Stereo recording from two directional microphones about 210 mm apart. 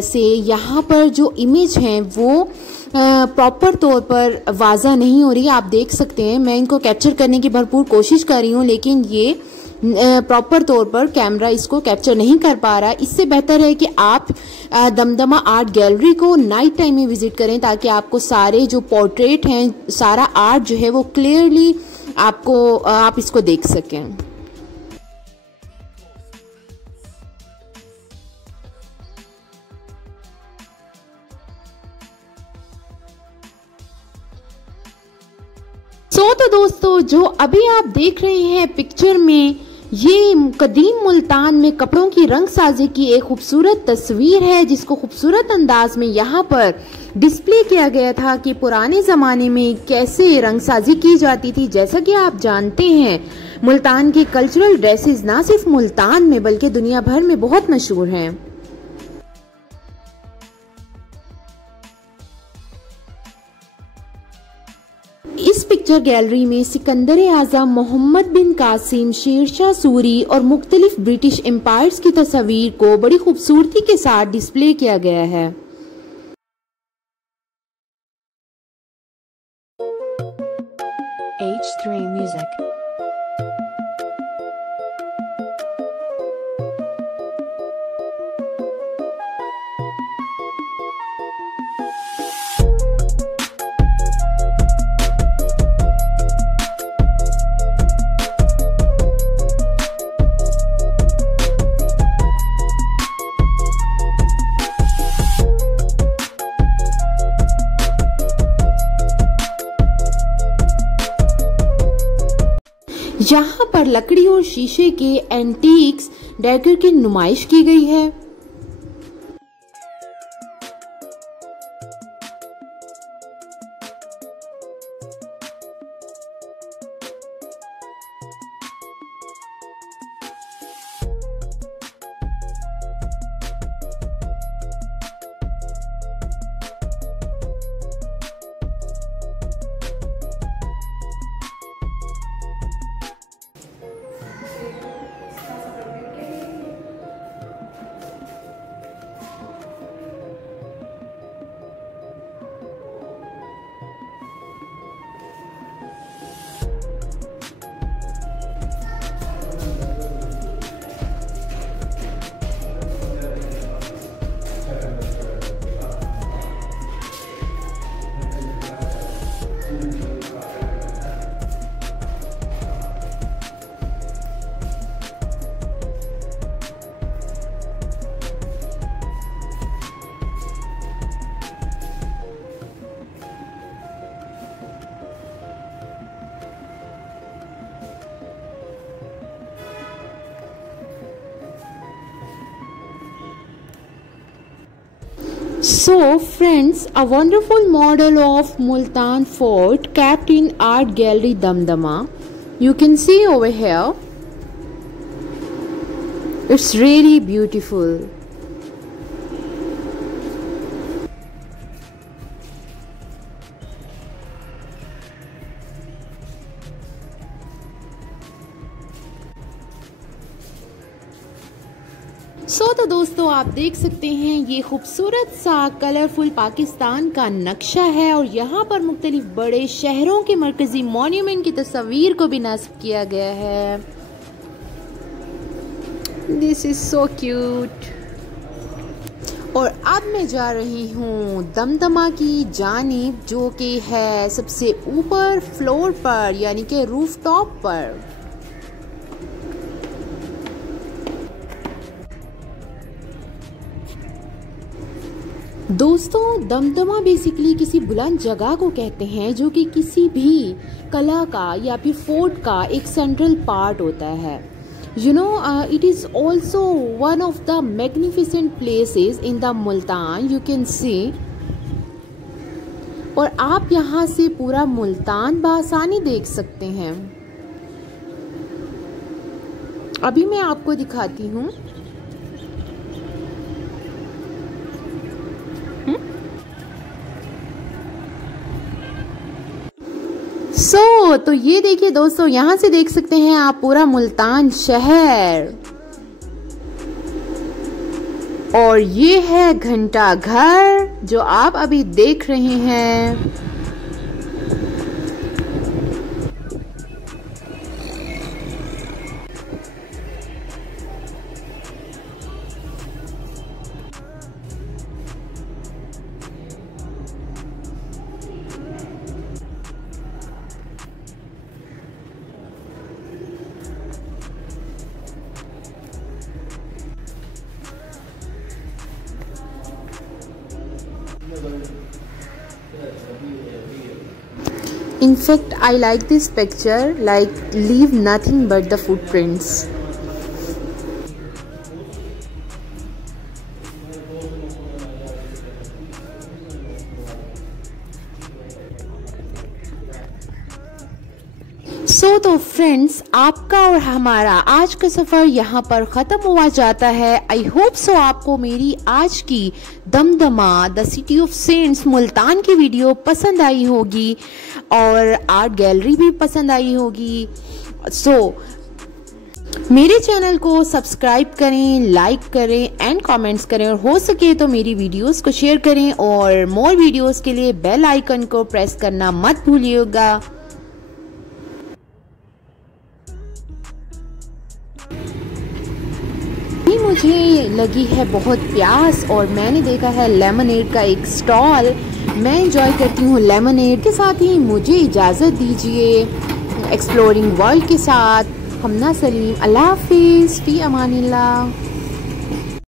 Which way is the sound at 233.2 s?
25° left (ahead or behind).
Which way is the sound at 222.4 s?
25° left (ahead or behind).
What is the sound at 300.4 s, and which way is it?
Speech, 15° left (ahead or behind).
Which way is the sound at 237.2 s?
Centre (ahead or behind).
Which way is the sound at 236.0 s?
Centre (ahead or behind).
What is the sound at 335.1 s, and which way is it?
A woman's voice, 20° left (ahead or behind).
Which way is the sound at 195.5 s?
30° left (ahead or behind).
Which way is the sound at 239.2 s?
25° left (ahead or behind).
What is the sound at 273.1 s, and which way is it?
A woman's voice, 20° left (ahead or behind).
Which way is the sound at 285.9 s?
Centre (ahead or behind).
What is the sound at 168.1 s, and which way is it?
Music, centre (ahead or behind).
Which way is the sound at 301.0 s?
Centre (ahead or behind).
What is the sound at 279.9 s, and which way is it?
A woman's voice, 20° left (ahead or behind).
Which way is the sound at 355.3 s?
40° left (ahead or behind).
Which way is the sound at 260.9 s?
20° left (ahead or behind).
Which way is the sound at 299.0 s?
Centre (ahead or behind).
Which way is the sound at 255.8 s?
30° left (ahead or behind).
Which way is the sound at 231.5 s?
20° left (ahead or behind).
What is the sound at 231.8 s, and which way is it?
A woman's voice, centre (ahead or behind).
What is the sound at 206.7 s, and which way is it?
A woman's voice, 25° left (ahead or behind).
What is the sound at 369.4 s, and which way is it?
A woman's voice, 35° left (ahead or behind).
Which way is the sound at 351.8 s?
30° left (ahead or behind).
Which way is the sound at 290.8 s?
20° left (ahead or behind).